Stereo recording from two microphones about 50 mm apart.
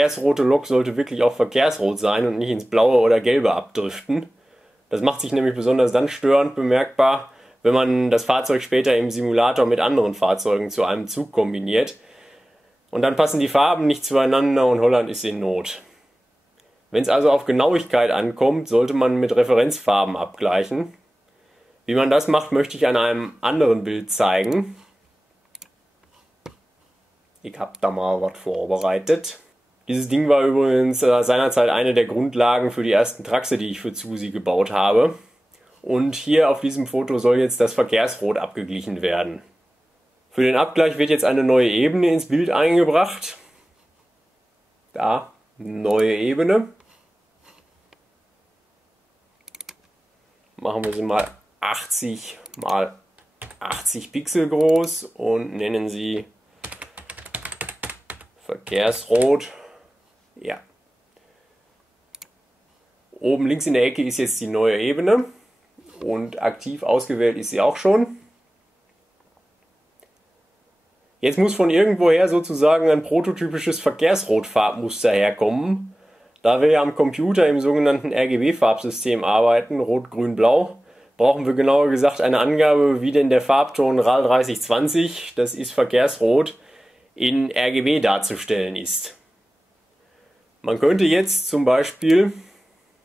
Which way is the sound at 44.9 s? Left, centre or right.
Centre.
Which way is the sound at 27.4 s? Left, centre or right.
Centre.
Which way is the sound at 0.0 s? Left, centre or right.
Centre.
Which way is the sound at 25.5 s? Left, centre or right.
Centre.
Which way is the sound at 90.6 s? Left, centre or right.
Centre.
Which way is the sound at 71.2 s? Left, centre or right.
Centre.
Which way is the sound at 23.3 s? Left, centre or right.
Centre.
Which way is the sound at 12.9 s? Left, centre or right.
Centre.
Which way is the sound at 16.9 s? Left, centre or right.
Centre.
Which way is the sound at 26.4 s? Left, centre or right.
Centre.